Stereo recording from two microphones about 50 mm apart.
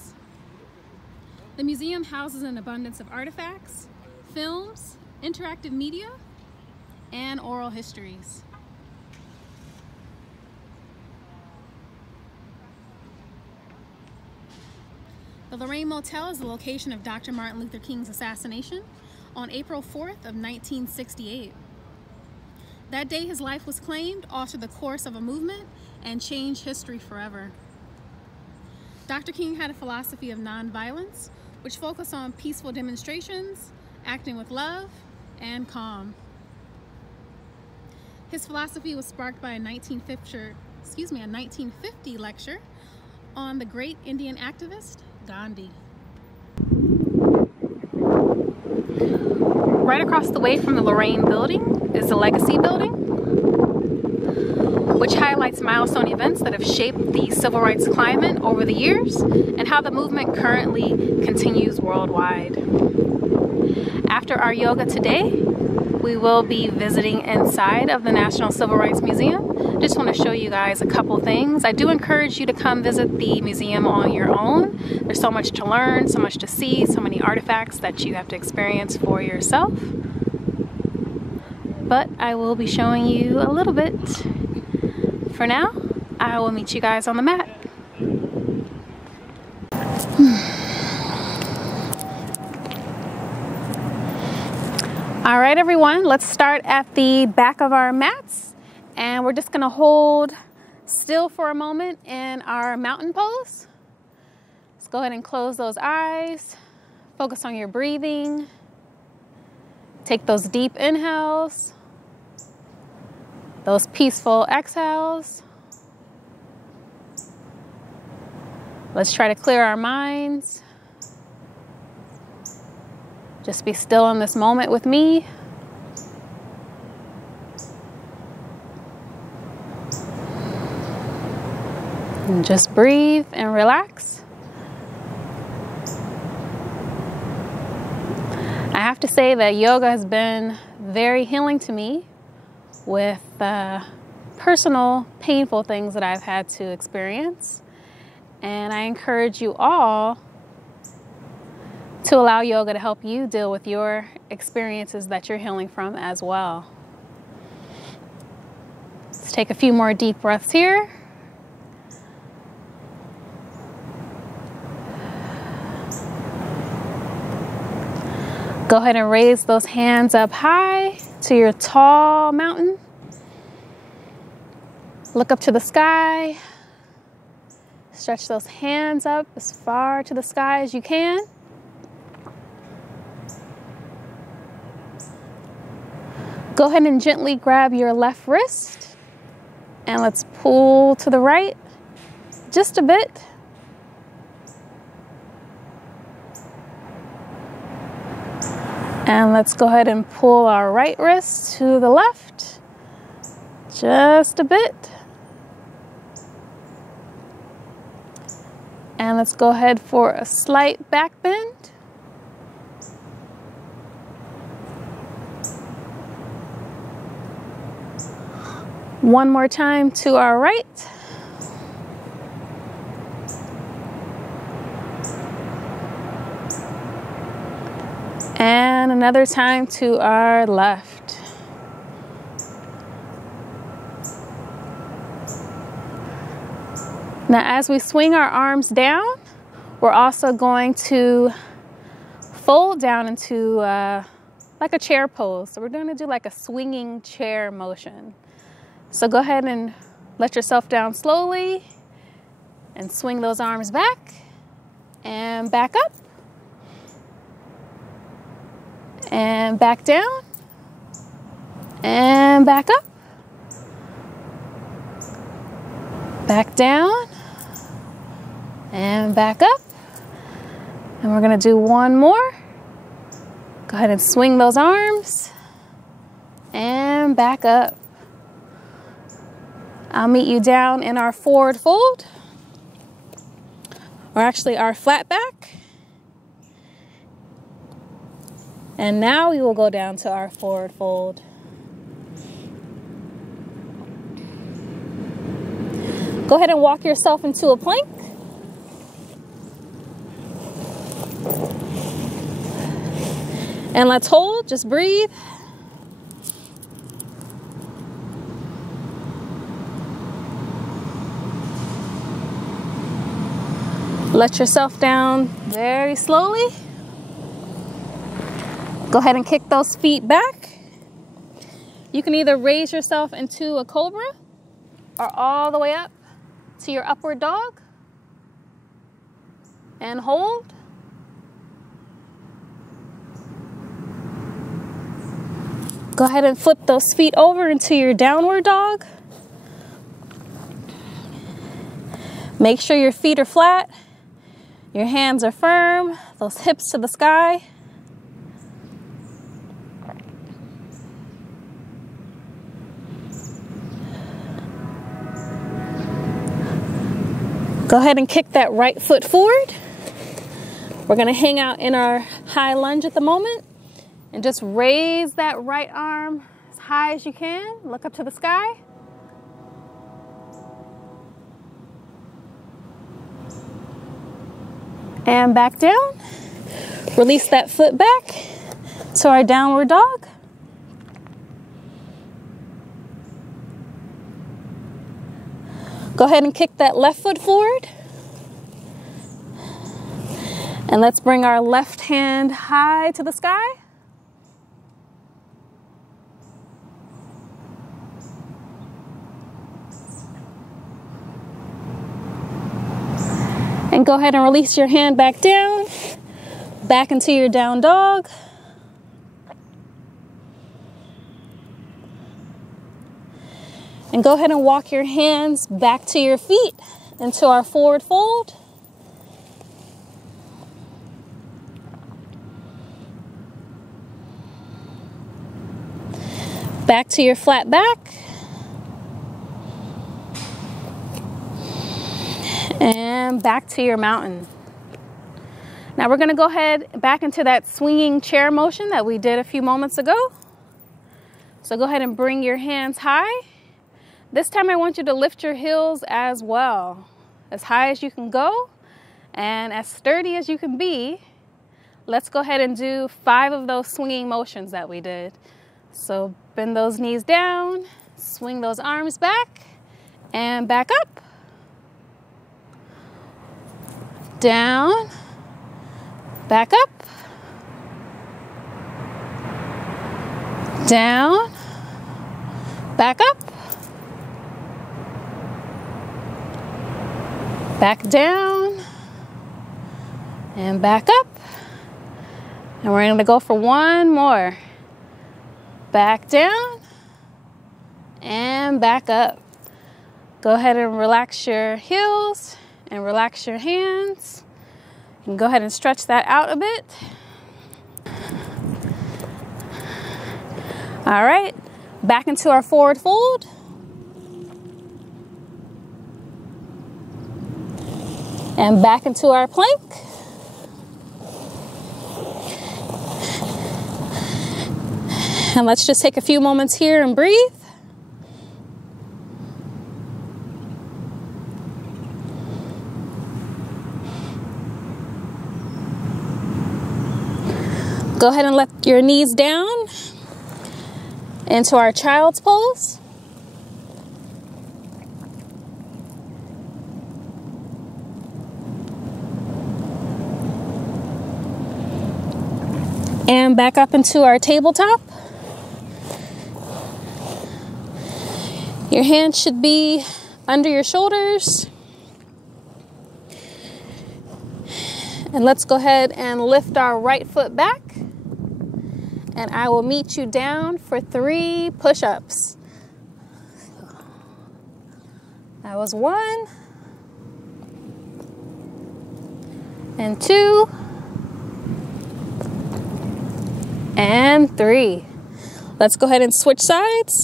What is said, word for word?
The museum houses an abundance of artifacts, films, interactive media, and oral histories. The Lorraine Motel is the location of Doctor Martin Luther King's assassination on April fourth of nineteen sixty-eight. That day his life was claimed, altered the course of a movement, and changed history forever. Doctor King had a philosophy of nonviolence, which focused on peaceful demonstrations, acting with love, and calm. His philosophy was sparked by a nineteen fifty, excuse me, a nineteen fifty lecture on the great Indian activist, Gandhi. Right across the way from the Lorraine building is the Legacy building, which highlights milestone events that have shaped the civil rights climate over the years and how the movement currently continues worldwide. After our yoga today, we will be visiting inside of the National Civil Rights Museum. Just want to show you guys a couple things. I do encourage you to come visit the museum on your own. There's so much to learn, so much to see, so many artifacts that you have to experience for yourself. But I will be showing you a little bit. For now, I will meet you guys on the mat. All right, everyone, let's start at the back of our mats, and we're just gonna hold still for a moment in our mountain pose. Let's go ahead and close those eyes, focus on your breathing, take those deep inhales, those peaceful exhales. Let's try to clear our minds. Just be still in this moment with me. And just breathe and relax. I have to say that yoga has been very healing to me with uh, personal, painful things that I've had to experience. And I encourage you all to allow yoga to help you deal with your experiences that you're healing from as well. Let's take a few more deep breaths here. Go ahead and raise those hands up high to your tall mountain. Look up to the sky. Stretch those hands up as far to the sky as you can. Go ahead and gently grab your left wrist and let's pull to the right just a bit. And let's go ahead and pull our right wrist to the left just a bit. And let's go ahead for a slight back bend. One more time to our right. And another time to our left. Now, as we swing our arms down, we're also going to fold down into uh, like a chair pose. So we're going to do like a swinging chair motion. So go ahead and let yourself down slowly and swing those arms back and back up and back down and back up, back down and back up. And we're going to do one more. Go ahead and swing those arms and back up. I'll meet you down in our forward fold, or actually our flat back. And now we will go down to our forward fold. Go ahead and walk yourself into a plank. And let's hold, just breathe. Let yourself down very slowly. Go ahead and kick those feet back. You can either raise yourself into a cobra or all the way up to your upward dog and hold. Go ahead and flip those feet over into your downward dog. Make sure your feet are flat. Your hands are firm, those hips to the sky. Go ahead and kick that right foot forward. We're gonna hang out in our high lunge at the moment and just raise that right arm as high as you can. Look up to the sky. And back down. Release that foot back to our downward dog. Go ahead and kick that left foot forward. And let's bring our left hand high to the sky. And go ahead and release your hand back down, back into your down dog. And go ahead and walk your hands back to your feet into our forward fold. Back to your flat back. And back to your mountain. Now we're going to go ahead back into that swinging chair motion that we did a few moments ago. So go ahead and bring your hands high. This time I want you to lift your heels as well, as high as you can go and as sturdy as you can be. Let's go ahead and do five of those swinging motions that we did. So bend those knees down, swing those arms back and back up. Down, back up, down, back up, back down, and back up. And we're going to go for one more. Back down, and back up. Go ahead and relax your heels. And relax your hands. And go ahead and stretch that out a bit. All right, back into our forward fold. And back into our plank. And let's just take a few moments here and breathe. Go ahead and let your knees down into our child's pose. And back up into our tabletop. Your hands should be under your shoulders. And let's go ahead and lift our right foot back. And I will meet you down for three push-ups. That was one. And two. And three. Let's go ahead and switch sides.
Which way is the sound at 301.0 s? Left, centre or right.
Centre.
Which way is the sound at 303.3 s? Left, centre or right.
Right.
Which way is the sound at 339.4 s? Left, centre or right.
Centre.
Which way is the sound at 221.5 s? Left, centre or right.
Centre.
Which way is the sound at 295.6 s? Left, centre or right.
Right.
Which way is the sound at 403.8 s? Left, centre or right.
Right.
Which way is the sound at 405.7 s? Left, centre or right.
Centre.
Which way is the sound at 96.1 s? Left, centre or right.
Centre.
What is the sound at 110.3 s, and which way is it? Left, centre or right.
A woman's voice, centre.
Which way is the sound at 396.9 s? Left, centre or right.
Centre.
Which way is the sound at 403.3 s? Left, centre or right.
Right.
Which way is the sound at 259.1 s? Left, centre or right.
Centre.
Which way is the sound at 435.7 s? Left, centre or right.
Centre.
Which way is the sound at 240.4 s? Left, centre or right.
Centre.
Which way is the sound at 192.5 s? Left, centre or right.
Centre.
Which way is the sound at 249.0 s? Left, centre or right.
Centre.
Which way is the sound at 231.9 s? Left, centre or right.
Centre.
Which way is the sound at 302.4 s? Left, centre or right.
Centre.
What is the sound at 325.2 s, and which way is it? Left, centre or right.
A woman's voice, right.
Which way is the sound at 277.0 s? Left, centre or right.
Centre.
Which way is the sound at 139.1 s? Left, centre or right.
Centre.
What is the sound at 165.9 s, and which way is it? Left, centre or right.
Vehicle, centre.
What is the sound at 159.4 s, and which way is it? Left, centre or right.
Speech, centre.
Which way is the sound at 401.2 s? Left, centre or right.
Centre.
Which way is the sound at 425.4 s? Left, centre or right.
Centre.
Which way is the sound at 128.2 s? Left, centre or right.
Centre.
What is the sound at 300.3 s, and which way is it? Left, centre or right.
Vehicle, right.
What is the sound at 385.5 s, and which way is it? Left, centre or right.
A woman's voice, centre.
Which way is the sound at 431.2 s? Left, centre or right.
Centre.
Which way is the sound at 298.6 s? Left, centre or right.
Centre.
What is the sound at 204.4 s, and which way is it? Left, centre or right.
Speech, centre.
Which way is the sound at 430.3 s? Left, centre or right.
Centre.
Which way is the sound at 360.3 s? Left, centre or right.
Right.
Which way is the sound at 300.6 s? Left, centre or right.
Centre.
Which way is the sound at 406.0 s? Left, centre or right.
Right.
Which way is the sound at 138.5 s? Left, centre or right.
Centre.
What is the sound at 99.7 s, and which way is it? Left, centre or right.
Speech, left.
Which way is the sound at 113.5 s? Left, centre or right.
Centre.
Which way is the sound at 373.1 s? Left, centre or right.
Centre.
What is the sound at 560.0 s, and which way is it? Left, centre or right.
Speech, centre.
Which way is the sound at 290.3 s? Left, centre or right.
Right.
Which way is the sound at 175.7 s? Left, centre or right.
Centre.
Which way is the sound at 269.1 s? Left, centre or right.
Centre.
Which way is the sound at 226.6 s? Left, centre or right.
Centre.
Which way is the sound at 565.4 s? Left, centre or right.
Centre.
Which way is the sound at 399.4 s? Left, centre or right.
Centre.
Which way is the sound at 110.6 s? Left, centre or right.
Centre.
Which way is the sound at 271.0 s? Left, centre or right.
Centre.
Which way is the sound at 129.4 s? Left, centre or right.
Centre.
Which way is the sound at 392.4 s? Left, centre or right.
Right.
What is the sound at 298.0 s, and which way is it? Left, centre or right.
Dog, right.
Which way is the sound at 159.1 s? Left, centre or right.
Centre.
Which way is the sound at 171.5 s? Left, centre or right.
Centre.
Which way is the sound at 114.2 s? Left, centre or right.
Centre.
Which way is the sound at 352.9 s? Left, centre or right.
Centre.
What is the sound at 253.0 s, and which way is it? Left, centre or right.
Speech, centre.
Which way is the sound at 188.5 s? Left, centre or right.
Centre.